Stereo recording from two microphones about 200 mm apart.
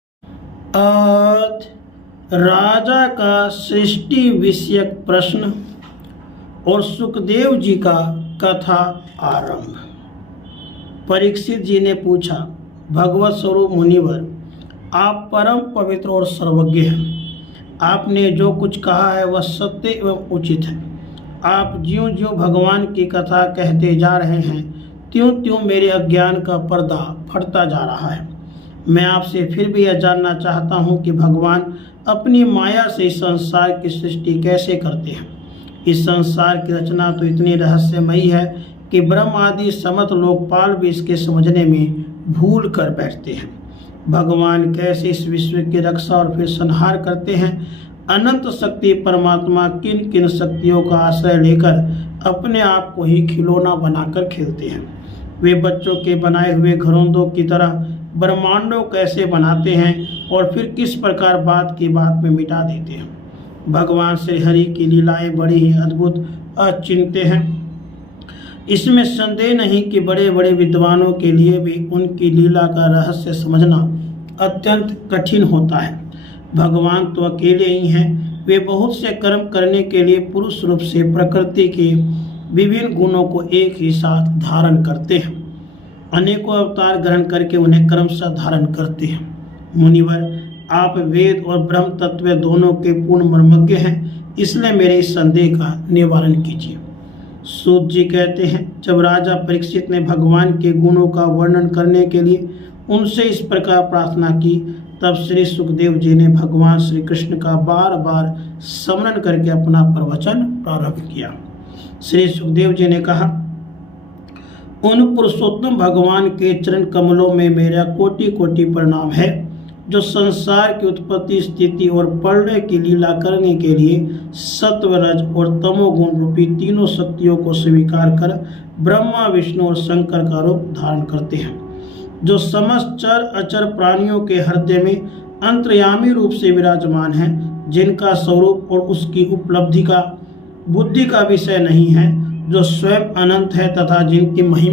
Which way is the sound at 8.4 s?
65° left (ahead or behind).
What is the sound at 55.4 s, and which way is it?
A man's voice, 65° left (ahead or behind).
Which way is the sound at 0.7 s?
65° left (ahead or behind).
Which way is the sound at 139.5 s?
65° left (ahead or behind).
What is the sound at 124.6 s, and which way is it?
A man's voice, 65° left (ahead or behind).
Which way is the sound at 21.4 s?
70° left (ahead or behind).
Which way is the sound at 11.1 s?
70° left (ahead or behind).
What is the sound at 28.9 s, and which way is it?
A man's voice, 65° left (ahead or behind).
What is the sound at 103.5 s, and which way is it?
A man's voice, 65° left (ahead or behind).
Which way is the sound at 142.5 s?
65° left (ahead or behind).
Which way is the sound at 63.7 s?
65° left (ahead or behind).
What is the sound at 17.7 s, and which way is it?
Mantra, 70° left (ahead or behind).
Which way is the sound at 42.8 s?
70° left (ahead or behind).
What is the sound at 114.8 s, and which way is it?
A man's voice, 65° left (ahead or behind).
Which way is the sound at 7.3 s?
70° left (ahead or behind).